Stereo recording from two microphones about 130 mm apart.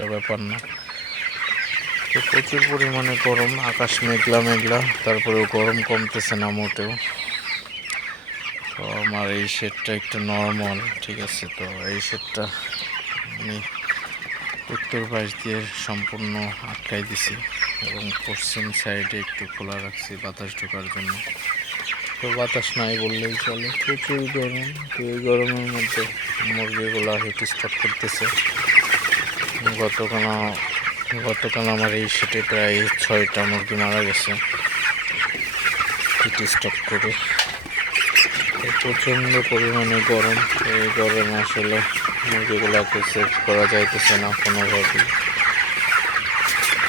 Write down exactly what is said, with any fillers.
একটা ব্যাপার না। তো প্রচুর পরিমাণে গরম, আকাশ মেঘলা মেঘলা, তারপরেও গরম কমতেছে না মোটেও। তো আমার এই শেডটা একটু নর্মাল, ঠিক আছে। তো এই শেডটা আমি উত্তর পাশ দিয়ে সম্পূর্ণ আটকাই দিছি এবং পশ্চিম সাইডে একটু খোলা রাখছি বাতাস ঢোকার জন্য। তো বাতাস নাই বললেই চলে, প্রচুর গরম। তো এই গরমের মধ্যে মুরগিগুলো হিট স্টার্ট করতেছে। গতকাল গতকাল আমার এই শেডে প্রায় ছয়টা মুরগি মারা গেছে হিট স্টার্ট করে। প্রচণ্ড পরিমাণে গরম। এই গরমে আসলে মুরগিগুলোকে সেভ করা যাইতেছে না কোনোভাবেই।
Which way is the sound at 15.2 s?
5° left (ahead or behind).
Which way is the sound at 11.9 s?
15° left (ahead or behind).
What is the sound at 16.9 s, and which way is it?
Speech, 10° left (ahead or behind).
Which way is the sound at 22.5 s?
45° left (ahead or behind).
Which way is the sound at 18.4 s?
15° left (ahead or behind).